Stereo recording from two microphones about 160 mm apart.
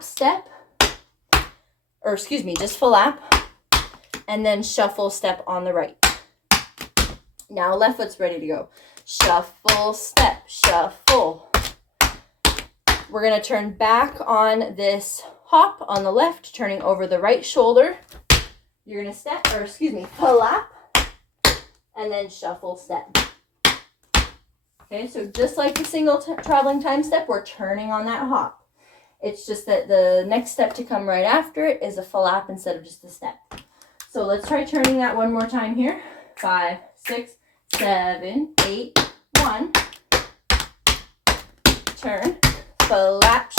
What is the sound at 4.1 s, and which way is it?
Speech, centre (ahead or behind).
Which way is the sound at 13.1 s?
5° left (ahead or behind).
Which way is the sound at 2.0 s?
Centre (ahead or behind).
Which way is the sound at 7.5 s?
20° right (ahead or behind).